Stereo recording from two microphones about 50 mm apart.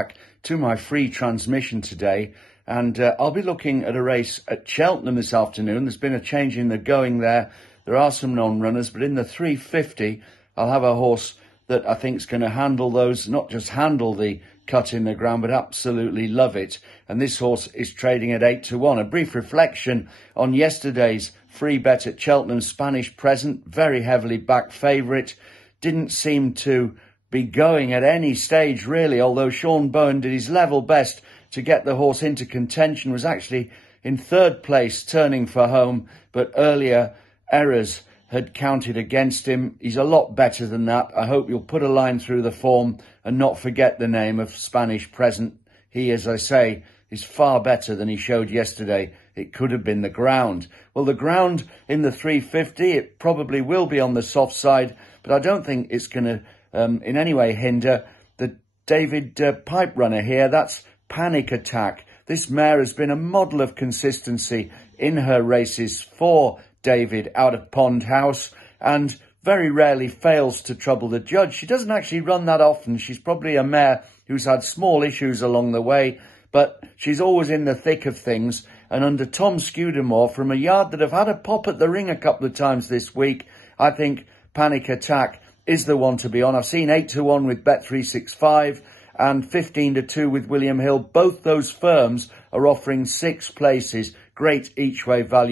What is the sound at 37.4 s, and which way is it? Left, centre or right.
Speech, left.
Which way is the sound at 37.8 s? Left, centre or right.
Left.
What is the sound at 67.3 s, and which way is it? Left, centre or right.
Speech, left.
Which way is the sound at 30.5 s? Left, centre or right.
Centre.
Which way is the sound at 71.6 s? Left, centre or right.
Left.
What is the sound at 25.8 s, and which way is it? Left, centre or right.
Speech, left.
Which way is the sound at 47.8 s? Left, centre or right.
Left.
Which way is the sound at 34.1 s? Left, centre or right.
Left.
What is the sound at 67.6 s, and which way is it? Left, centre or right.
Speech, left.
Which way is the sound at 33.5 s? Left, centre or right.
Centre.